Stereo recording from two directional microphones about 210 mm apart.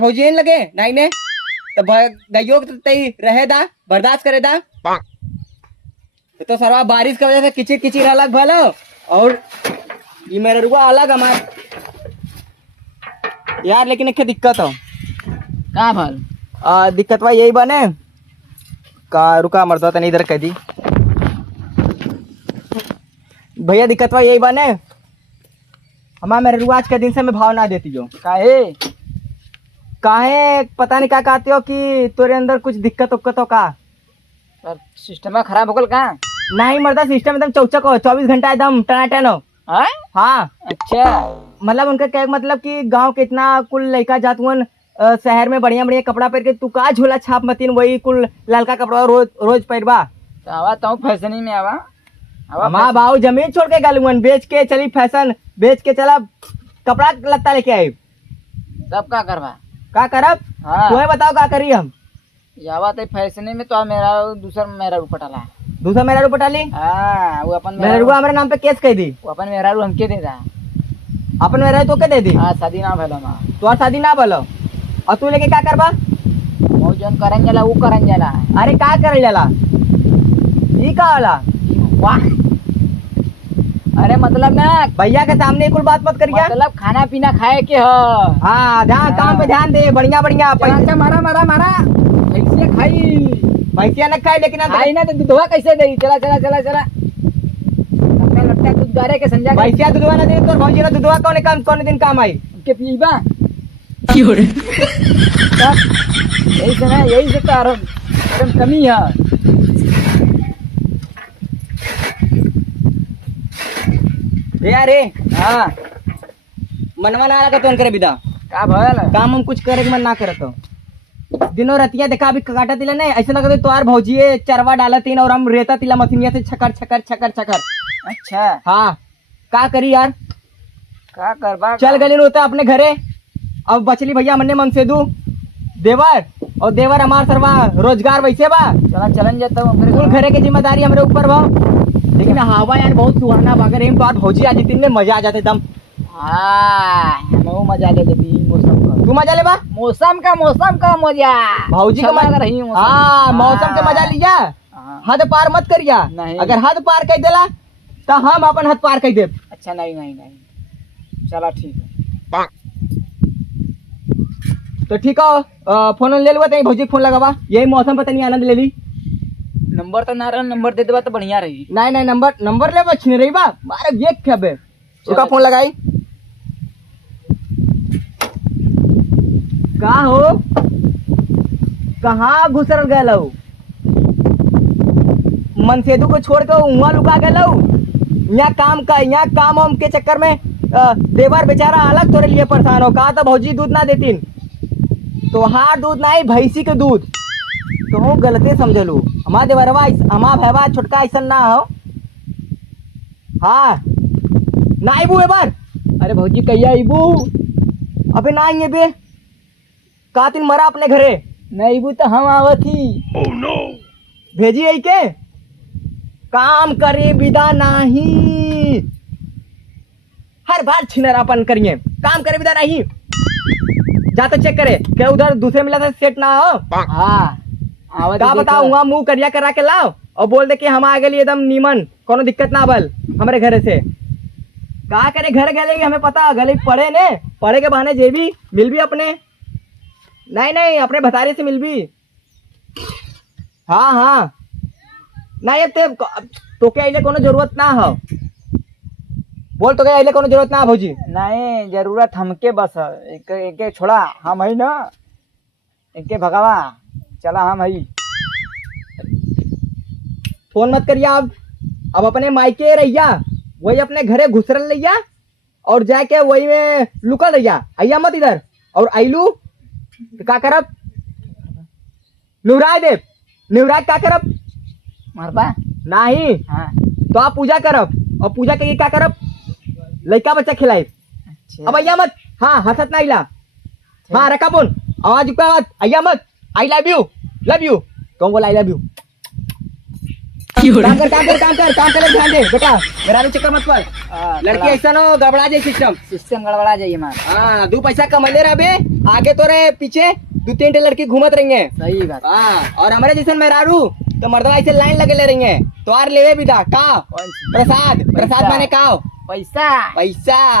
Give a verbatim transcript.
फौजियन लगे नाई ने तो गयो तई रहे दा बर्दाश्त करे दा तो सरवा बारिश की वजह से किचिर किचिर अलग भलो और ये मेरा रुआ अलग हमार यार। लेकिन एक दिक्कत हो का भल आ, दिक्कत भाई यही बने का रुका मरता तनी इधर कह दी भैया। दिक्कत भाई यही बने हमारा मेरे रुआ आज के दिन से मैं भाव ना देती हो काहे काहे पता नहीं क्या कहते हो कि तोरे अंदर कुछ दिक्कत उक्कत हो का सिस्टम खराब हो गल का नहीं मरदा सिस्टम एकदम चौचक हो चौबीस घंटा एकदम टनाटन हो। हाँ अच्छा मतलब उनका क्या मतलब कि गांव के इतना कुल लड़का जातुअन शहर में बढ़िया बढ़िया कपड़ा पहन के तू का झोला छाप मतीन वही कुल ललका कपड़ा रोज रोज पहनबा आवा तो फैशन में आवा हमारा बाबू जमीन छोड़ के गलुअन बेच के चली फैशन बेच के चला कपड़ा लत्ता लेके आए तब का करवा का करब हाँ। तुम्हें बताओ का करी हम यावा तो फैशन में तो मेरा दूसरा मेरा रूपटाला दूसरा मेरा रूपटाली हाँ वो अपन मेरा रूपा हमारे नाम पे केस कह दी वो अपन मेरा रू हमके दे रहा अपन मेरा तो के दे दी हाँ शादी ना भलो माँ तो शादी ना भलो और तू लेके क्या करबा वो जोन करन जाला वो करन जाला अरे का करन जाला ई का वाला वाह अरे मतलब ना भैया के सामने कुल बात मत करिए मतलब खाना पीना खाए के हो हाँ ध्यान काम पे ध्यान दे बढ़िया बढ़िया पैसा मारा मारा मारा पैसे खाई पैसे न खाई लेकिन खाई ना तो दूधवा कैसे दे चला चला चला चला लगता लगता कुछ गारे के संजा पैसा दूधवा ना दे तो भौजी ना दूधवा कौन काम कौन दिन काम आई के पीबा क्यों रे यही से ना यही से कारण एकदम कमी है अरे हाँ मनवा ना लगा तो करे बिदा का भल काम हम कुछ करे मन ना करत हो दिनों रतिया देखा अभी काटा तिला नहीं ऐसा लगा तो यार भौजीए चरवा डाला तीन और हम रेता तिला मथनिया से छकर छकर छकर छकर अच्छा हाँ का करी यार का करबा चल गली होता अपने घरे अब बचली भैया मन्ने मन से दू देवर और देवर हमार सरवा रोजगार वैसे बा चला चलन जाता हूँ घरे की जिम्मेदारी हमारे ऊपर बा लेकिन हवा यार बहुत सुहाना बागर एम बात भौजी आज दिन में मजा आ जाते दम हाँ मजा ले लेती मौसम का तू मजा ले बा मौसम का मौसम का मजा भौजी का मजा रही हाँ मौसम का मजा लिया हद पार मत करिया अगर हद पार कर देला तो हम अपन हद पार कर दे अच्छा नहीं नहीं नहीं चला ठीक है तो ठीक है फोन ले लूँगा तो भौजी फोन लगावा यही मौसम पर तनी आनंद ले ली नंबर तो ना रहा नंबर दे देवा तो बढ़िया रही नहीं नहीं नंबर नंबर ले छीन रही बा अरे ये क्या बे उसका फोन लगाई कहाँ हो कहाँ घुसर गए लो मनसेदू को छोड़ कर वहाँ लुका गए लो यहाँ काम का यहाँ काम वाम के चक्कर में आ, देवर बेचारा अलग तोरे लिए परेशान हो कहा तो भौजी दूध ना देती तो हार दूध ना ही भैंसी के दूध तो हूँ गलते समझ लू हमारा देवरवा हमारा भैया छोटका ऐसा ना हो हाँ ना आईबू एबार अरे भौजी कहिया आईबू अबे ना आएंगे बे का दिन मरा अपने घरे नहीं आईबू तो हम आवत ही oh, no. भेजी आई के काम करे विदा नहीं हर बार छिनरापन करिए काम करे विदा नहीं जाते चेक करे क्या उधर दूसरे मिला था सेट ना हो हाँ का बताऊंगा मुंह करिया करा के लाओ और बोल दे कि हम आ गए एकदम नीमन कोनो दिक्कत ना बल हमारे घर से का करे घर गले हमें पता गले पढ़े ने पढ़े के बहाने जे भी मिल भी अपने नहीं नहीं अपने भतारे से मिल भी हाँ हाँ नहीं तो क्या अले कोनो जरूरत ना हो बोल तो क्या अले कोनो जरूरत ना भौजी नहीं जरूरत हमके बस एक एक छोड़ा हम है ना इनके भगावा चला हम है फोन मत करिए अब अब अपने मायके रहिया वही अपने घरे घुसरल रहिया और जाके वही में लुकल रहिया आइया मत इधर और आइलू का करब निवराय देव निवराय का करब मारबा नहीं हाँ तो आप पूजा करब और पूजा के क्या करब लड़का बच्चा खिलाए अब आइया मत हाँ हंसत ना आइला हाँ रखा फोन आवाज का आवाज आइया मत I love you love you कौन बोला आई लव यू काम कर काम कर काम कर काम कर ध्यान दे बेटा मेरा भी चक्कर मत पड़ लड़की ऐसा ना गड़बड़ा जाए सिस्टम सिस्टम गड़बड़ा जाइए मार हाँ दो पैसा कमाले रहा बे आगे तो रे पीछे दो तीन लड़की घूमत रहेंगे सही बात हाँ और हमारे जैसे मेहरारू तो मर्दवा ऐसे लाइन लगे ले रहेंगे तो आर लेवे भी था का प्रसाद प्रसाद माने का पैसा पैसा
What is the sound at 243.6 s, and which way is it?
A man's voice, 25° right (ahead or behind).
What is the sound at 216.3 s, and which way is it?
A man's voice, 20° right (ahead or behind).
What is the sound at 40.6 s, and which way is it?
Speech, centre (ahead or behind).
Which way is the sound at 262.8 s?
20° right (ahead or behind).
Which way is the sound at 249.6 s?
20° right (ahead or behind).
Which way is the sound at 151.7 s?
20° right (ahead or behind).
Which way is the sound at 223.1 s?
Centre (ahead or behind).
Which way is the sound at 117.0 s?
50° right (ahead or behind).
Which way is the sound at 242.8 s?
30° right (ahead or behind).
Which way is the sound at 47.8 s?
10° right (ahead or behind).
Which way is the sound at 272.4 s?
20° right (ahead or behind).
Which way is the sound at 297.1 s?
50° right (ahead or behind).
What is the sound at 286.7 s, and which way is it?
Speech, 20° right (ahead or behind).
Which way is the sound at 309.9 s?
40° right (ahead or behind).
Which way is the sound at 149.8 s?
Centre (ahead or behind).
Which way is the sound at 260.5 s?
25° right (ahead or behind).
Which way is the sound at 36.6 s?
10° right (ahead or behind).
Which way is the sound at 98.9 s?
10° right (ahead or behind).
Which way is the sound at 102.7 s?
10° right (ahead or behind).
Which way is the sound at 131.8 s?
25° right (ahead or behind).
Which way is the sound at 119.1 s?
30° right (ahead or behind).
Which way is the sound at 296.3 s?
10° right (ahead or behind).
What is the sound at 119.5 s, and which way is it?
Speech, 25° right (ahead or behind).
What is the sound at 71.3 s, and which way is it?
Speech, 15° right (ahead or behind).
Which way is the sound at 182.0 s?
20° right (ahead or behind).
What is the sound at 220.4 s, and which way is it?
A man's voice, 30° right (ahead or behind).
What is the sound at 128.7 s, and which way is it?
Speech, 25° right (ahead or behind).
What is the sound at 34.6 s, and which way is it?
Speech, centre (ahead or behind).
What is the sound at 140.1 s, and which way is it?
Speech, 25° right (ahead or behind).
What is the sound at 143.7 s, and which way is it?
Speech, 20° right (ahead or behind).